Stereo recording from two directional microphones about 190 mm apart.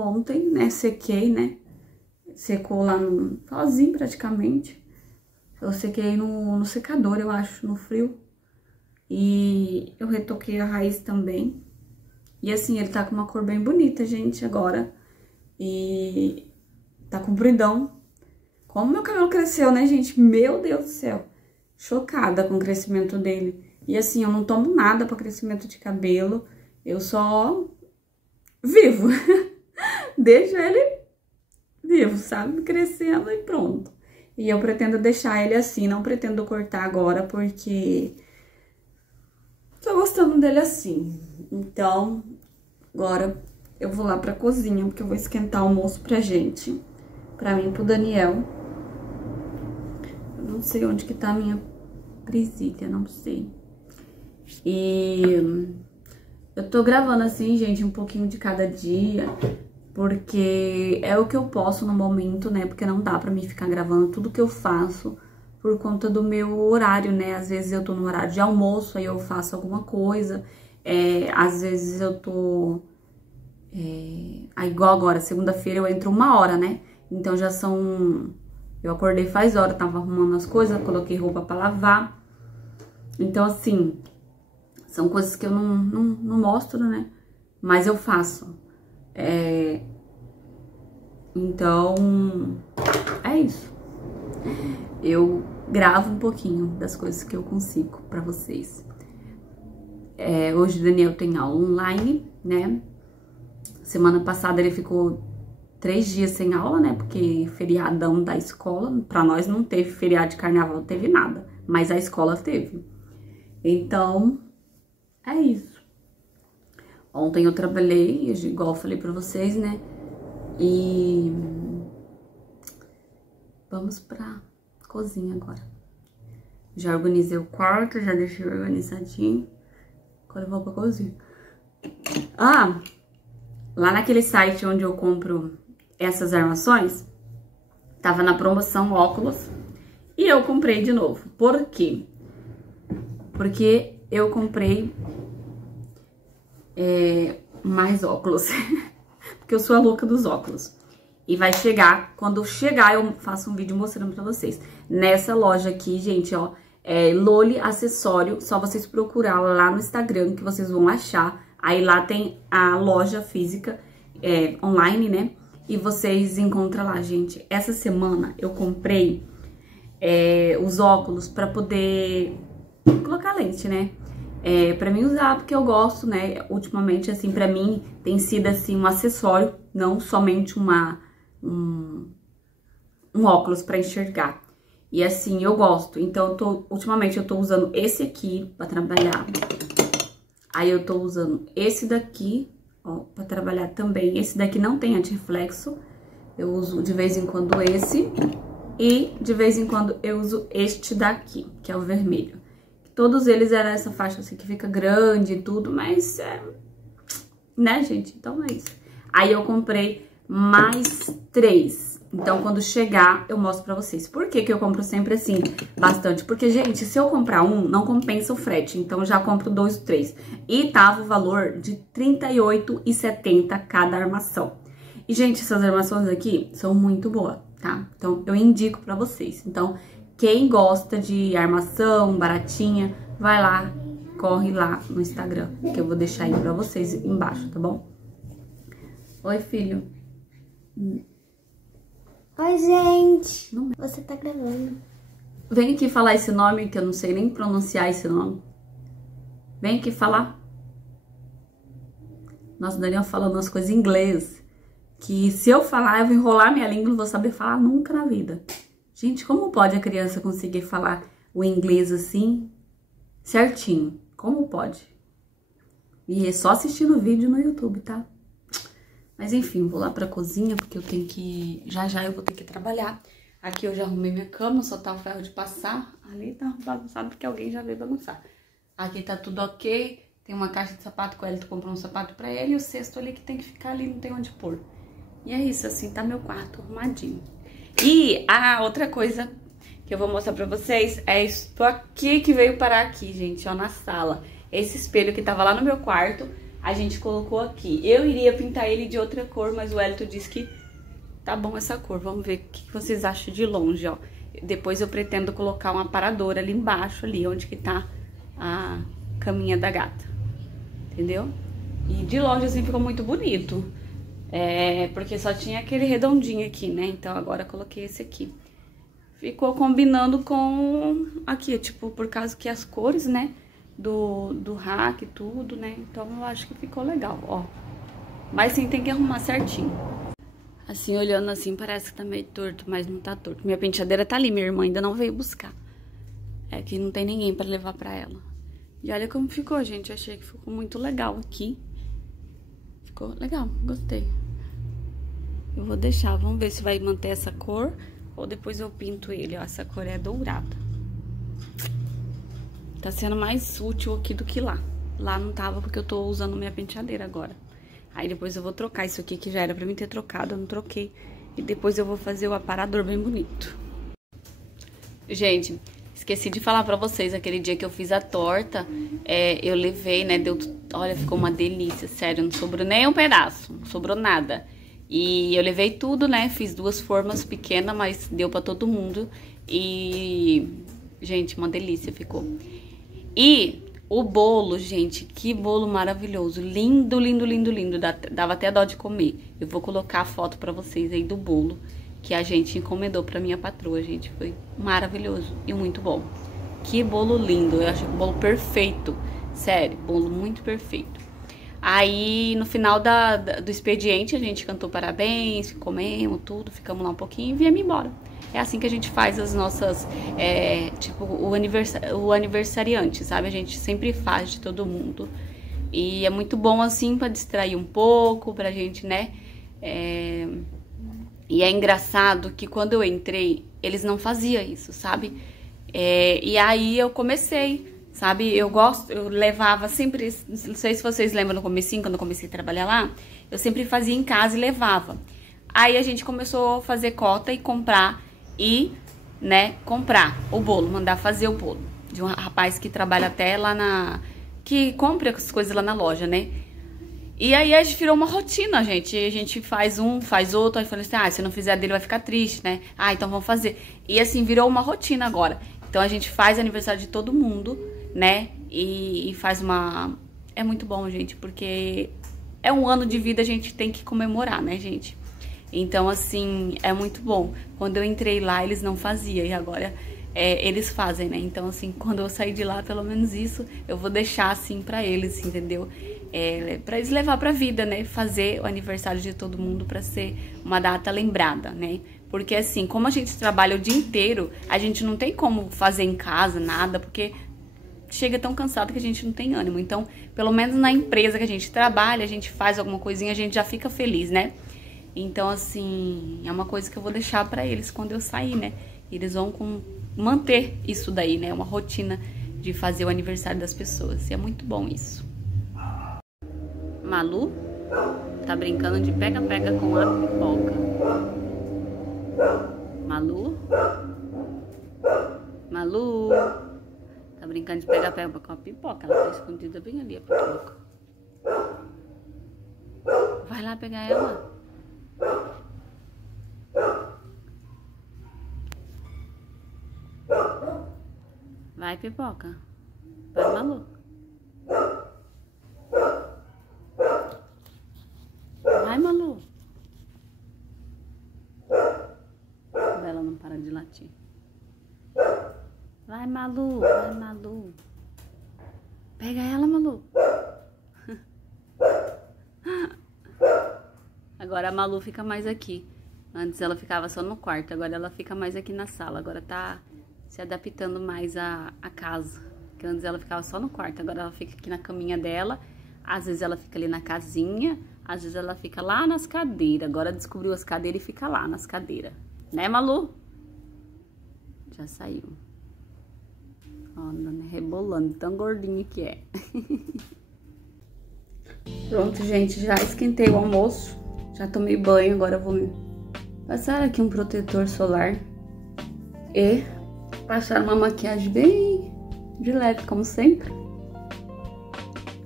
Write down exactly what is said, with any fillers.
Ontem, né, sequei, né, secou lá no, sozinho praticamente. Eu sequei no, no secador, eu acho, no frio. E eu retoquei a raiz também. E assim, ele tá com uma cor bem bonita, gente, agora. E tá compridão. Como meu cabelo cresceu, né, gente? Meu Deus do céu. Chocada com o crescimento dele. E assim, eu não tomo nada pra crescimento de cabelo. Eu só vivo. Deixo ele vivo, sabe? Crescendo e pronto. E eu pretendo deixar ele assim, não pretendo cortar agora, porque tô gostando dele assim. Então, agora eu vou lá pra cozinha, porque eu vou esquentar o almoço pra gente. Pra mim e pro Daniel. Eu não sei onde que tá a minha presilha, não sei. E eu tô gravando assim, gente, um pouquinho de cada dia, porque é o que eu posso no momento, né? Porque não dá pra mim ficar gravando tudo que eu faço por conta do meu horário, né? Às vezes eu tô no horário de almoço, aí eu faço alguma coisa. É, às vezes eu tô... É, aí igual agora, segunda-feira eu entro uma hora, né? Então já são... Eu acordei faz hora, tava arrumando as coisas, coloquei roupa pra lavar. Então assim... São coisas que eu não, não, não mostro, né? Mas eu faço. É... Então, é isso. Eu gravo um pouquinho das coisas que eu consigo pra vocês. É, hoje o Daniel tem aula online, né? Semana passada ele ficou três dias sem aula, né? Porque feriadão da escola. Pra nós não teve feriado de carnaval, não teve nada. Mas a escola teve. Então... É isso. Ontem eu trabalhei, igual eu falei pra vocês, né? E vamos pra cozinha agora. Já organizei o quarto, já deixei organizadinho. Agora eu vou pra cozinha. Ah, lá naquele site onde eu compro essas armações, tava na promoção óculos. E eu comprei de novo. Por quê? Porque eu comprei é, mais óculos, porque eu sou a louca dos óculos. E vai chegar, quando chegar eu faço um vídeo mostrando pra vocês. Nessa loja aqui, gente, ó, é Loli Acessório, só vocês procurar lá no Instagram que vocês vão achar. Aí lá tem a loja física, é, online, né? E vocês encontram lá, gente. Essa semana eu comprei é, os óculos pra poder colocar lente, né? É, pra mim usar, porque eu gosto, né? Ultimamente, assim, pra mim tem sido, assim, um acessório, não somente uma, um, um óculos pra enxergar. E, assim, eu gosto. Então, eu tô, ultimamente, eu tô usando esse aqui pra trabalhar. Aí, eu tô usando esse daqui, ó, pra trabalhar também. Esse daqui não tem antirreflexo. Eu uso de vez em quando esse. E, de vez em quando, eu uso este daqui, que é o vermelho. Todos eles eram essa faixa assim, que fica grande e tudo, mas é... Né, gente? Então, é isso. Aí, eu comprei mais três. Então, quando chegar, eu mostro pra vocês. Por que que eu compro sempre assim, bastante? Porque, gente, se eu comprar um, não compensa o frete. Então, eu já compro dois ou três. E tava o valor de trinta e oito reais e setenta centavos cada armação. E, gente, essas armações aqui são muito boas, tá? Então, eu indico pra vocês. Então, quem gosta de armação baratinha, vai lá, corre lá no Instagram, que eu vou deixar aí pra vocês embaixo, tá bom? Oi, filho. Oi, gente. Não... Você tá gravando. Vem aqui falar esse nome, que eu não sei nem pronunciar esse nome. Vem aqui falar. Nossa, o Daniel falando umas coisas em inglês, que se eu falar, eu vou enrolar minha língua, não vou saber falar nunca na vida. Gente, como pode a criança conseguir falar o inglês assim, certinho? Como pode? E é só assistindo o vídeo no YouTube, tá? Mas enfim, vou lá pra cozinha, porque eu tenho que... Já já eu vou ter que trabalhar. Aqui eu já arrumei minha cama, só tá o ferro de passar. Ali tá bagunçado, porque alguém já veio bagunçar. Aqui tá tudo ok. Tem uma caixa de sapato, que o Elito comprou um sapato pra ele. E o cesto ali que tem que ficar ali, não tem onde pôr. E é isso, assim, tá meu quarto arrumadinho. E a outra coisa que eu vou mostrar pra vocês é isso aqui que veio parar aqui, gente, ó, na sala. Esse espelho que tava lá no meu quarto, a gente colocou aqui. Eu iria pintar ele de outra cor, mas o Elito disse que Tá bom essa cor, vamos ver o que vocês acham de longe, ó. Depois eu pretendo colocar um aparador ali embaixo, ali onde que tá a caminha da gata, entendeu? E de longe assim ficou muito bonito, é, porque só tinha aquele redondinho aqui, né? Então agora eu coloquei esse aqui. Ficou combinando com aqui, tipo, por causa que as cores, né, do, do rack e tudo, né? Então eu acho que ficou legal, ó. Mas sim, tem que arrumar certinho. Assim, olhando assim, parece que tá meio torto, mas não tá torto. Minha penteadeira tá ali, minha irmã ainda não veio buscar. É que não tem ninguém pra levar pra ela. E olha como ficou, gente. Eu achei que ficou muito legal aqui. Ficou legal, gostei. Eu vou deixar, vamos ver se vai manter essa cor ou depois eu pinto ele, ó. Essa cor é dourada. Tá sendo mais útil aqui do que lá. Lá não tava porque eu tô usando minha penteadeira agora. Aí depois eu vou trocar isso aqui, que já era pra mim ter trocado, eu não troquei. E depois eu vou fazer o aparador bem bonito. Gente, esqueci de falar pra vocês, aquele dia que eu fiz a torta, é, eu levei, né, deu... Olha, ficou uma delícia, sério, não sobrou nem um pedaço, não sobrou nada. E eu levei tudo, né, fiz duas formas pequenas, mas deu pra todo mundo. E, gente, uma delícia ficou. E... o bolo, gente, que bolo maravilhoso. Lindo, lindo, lindo, lindo. Dava até dó de comer. Eu vou colocar a foto pra vocês aí do bolo que a gente encomendou pra minha patroa, gente. Foi maravilhoso e muito bom. Que bolo lindo. Eu achei o bolo perfeito. Sério, bolo muito perfeito. Aí, no final da, da, do expediente, a gente cantou parabéns, comemos tudo, ficamos lá um pouquinho e viemos embora. É assim que a gente faz as nossas, é, tipo, o, aniversário, o aniversariante, sabe? A gente sempre faz de todo mundo. E é muito bom, assim, pra distrair um pouco, pra gente, né? É... E é engraçado que quando eu entrei, eles não faziam isso, sabe? É... E aí eu comecei, sabe? Eu gosto, eu levava sempre, não sei se vocês lembram no comecinho, quando eu comecei a trabalhar lá, eu sempre fazia em casa e levava. Aí a gente começou a fazer cota e comprar... E, né, comprar o bolo, mandar fazer o bolo. De um rapaz que trabalha até lá na... Que compra as coisas lá na loja, né? E aí a gente virou uma rotina, gente. A gente faz um, faz outro. Aí falei assim, ah, se eu não fizer dele vai ficar triste, né? Ah, então vamos fazer. E assim, virou uma rotina agora. Então a gente faz aniversário de todo mundo, né? E, e faz uma... É muito bom, gente, porque é um ano de vida, a gente tem que comemorar, né, gente? Então, assim, é muito bom. Quando eu entrei lá, eles não faziam e agora é, eles fazem, né? Então, assim, quando eu sair de lá, pelo menos isso, eu vou deixar, assim, pra eles, entendeu? É, pra eles levar pra vida, né? Fazer o aniversário de todo mundo pra ser uma data lembrada, né? Porque, assim, como a gente trabalha o dia inteiro, a gente não tem como fazer em casa nada, porque chega tão cansado que a gente não tem ânimo. Então, pelo menos na empresa que a gente trabalha, a gente faz alguma coisinha, a gente já fica feliz, né? Então, assim, é uma coisa que eu vou deixar pra eles quando eu sair, né? Eles vão com, manter isso daí, né? Uma rotina de fazer o aniversário das pessoas. E é muito bom isso. Malu tá brincando de pega-pega com a pipoca. Malu. Malu. Tá brincando de pega-pega com a pipoca. Ela tá escondida bem ali, a pipoca. Vai lá pegar ela. Vai, pipoca. Vai, Malu. Vai, Malu. Ela não para de latir. Vai, Malu. Vai, Malu. Pega ela, Malu. Agora a Malu fica mais aqui. Antes ela ficava só no quarto, agora ela fica mais aqui na sala. Agora tá se adaptando mais à, à casa. Porque antes ela ficava só no quarto, agora ela fica aqui na caminha dela. Às vezes ela fica ali na casinha, às vezes ela fica lá nas cadeiras. Agora descobriu as cadeiras e fica lá nas cadeiras. Né, Malu? Já saiu. Ó, rebolando, tão gordinho que é. Pronto, gente, já esquentei o almoço. Já tomei banho, agora eu vou passar aqui um protetor solar e passar uma maquiagem bem de leve, como sempre.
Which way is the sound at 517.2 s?
5° right (ahead or behind).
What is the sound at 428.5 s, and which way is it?
A woman's voice, 10° left (ahead or behind).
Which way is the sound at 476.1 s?
10° left (ahead or behind).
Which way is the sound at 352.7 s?
35° left (ahead or behind).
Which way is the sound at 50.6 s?
Centre (ahead or behind).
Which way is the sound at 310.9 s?
10° right (ahead or behind).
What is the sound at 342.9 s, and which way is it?
Speech, 25° left (ahead or behind).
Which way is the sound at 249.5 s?
Centre (ahead or behind).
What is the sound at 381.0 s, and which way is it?
A woman's voice, 5° left (ahead or behind).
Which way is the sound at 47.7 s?
Centre (ahead or behind).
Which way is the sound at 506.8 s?
5° right (ahead or behind).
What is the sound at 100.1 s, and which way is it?
A woman's voice, 5° left (ahead or behind).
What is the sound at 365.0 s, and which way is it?
A woman's voice, 5° left (ahead or behind).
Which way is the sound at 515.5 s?
5° right (ahead or behind).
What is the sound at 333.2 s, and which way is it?
Speech, 10° left (ahead or behind).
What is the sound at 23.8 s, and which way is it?
Speech, centre (ahead or behind).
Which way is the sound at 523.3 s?
5° left (ahead or behind).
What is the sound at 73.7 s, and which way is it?
Speech, centre (ahead or behind).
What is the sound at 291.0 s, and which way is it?
A woman's voice, 10° right (ahead or behind).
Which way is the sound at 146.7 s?
15° right (ahead or behind).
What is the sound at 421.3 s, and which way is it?
A woman's voice, 5° left (ahead or behind).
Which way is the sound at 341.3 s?
25° left (ahead or behind).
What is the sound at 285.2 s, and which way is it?
Speech, 10° left (ahead or behind).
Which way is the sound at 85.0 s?
5° left (ahead or behind).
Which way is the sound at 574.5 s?
10° left (ahead or behind).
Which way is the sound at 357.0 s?
10° left (ahead or behind).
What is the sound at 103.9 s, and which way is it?
A woman's voice, centre (ahead or behind).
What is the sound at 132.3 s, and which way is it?
A woman's voice, 5° left (ahead or behind).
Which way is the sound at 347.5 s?
20° left (ahead or behind).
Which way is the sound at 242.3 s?
20° left (ahead or behind).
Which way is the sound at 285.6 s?
10° left (ahead or behind).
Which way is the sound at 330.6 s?
25° left (ahead or behind).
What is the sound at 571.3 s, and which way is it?
Speech, 15° left (ahead or behind).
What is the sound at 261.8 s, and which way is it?
A woman's voice, centre (ahead or behind).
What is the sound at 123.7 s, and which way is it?
A woman's voice, centre (ahead or behind).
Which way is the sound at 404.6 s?
5° left (ahead or behind).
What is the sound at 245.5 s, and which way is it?
A woman's voice, 5° left (ahead or behind).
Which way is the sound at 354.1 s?
15° left (ahead or behind).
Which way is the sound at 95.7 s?
Centre (ahead or behind).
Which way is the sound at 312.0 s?
5° left (ahead or behind).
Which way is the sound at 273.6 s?
20° right (ahead or behind).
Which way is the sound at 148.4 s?
Centre (ahead or behind).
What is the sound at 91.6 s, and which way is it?
Speech, 5° left (ahead or behind).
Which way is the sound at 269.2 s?
Centre (ahead or behind).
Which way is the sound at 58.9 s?
15° right (ahead or behind).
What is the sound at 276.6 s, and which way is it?
Speech, centre (ahead or behind).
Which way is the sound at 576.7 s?
10° left (ahead or behind).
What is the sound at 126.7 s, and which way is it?
A woman's voice, centre (ahead or behind).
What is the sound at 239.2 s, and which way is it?
Speech, 10° left (ahead or behind).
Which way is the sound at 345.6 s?
45° left (ahead or behind).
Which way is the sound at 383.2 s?
Centre (ahead or behind).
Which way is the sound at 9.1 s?
5° right (ahead or behind).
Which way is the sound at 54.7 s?
5° right (ahead or behind).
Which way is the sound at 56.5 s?
5° right (ahead or behind).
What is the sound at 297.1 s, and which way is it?
A woman's voice, 5° left (ahead or behind).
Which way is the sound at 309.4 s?
10° right (ahead or behind).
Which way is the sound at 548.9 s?
5° right (ahead or behind).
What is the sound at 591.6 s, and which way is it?
Music, centre (ahead or behind).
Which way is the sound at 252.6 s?
Centre (ahead or behind).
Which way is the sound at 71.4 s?
Centre (ahead or behind).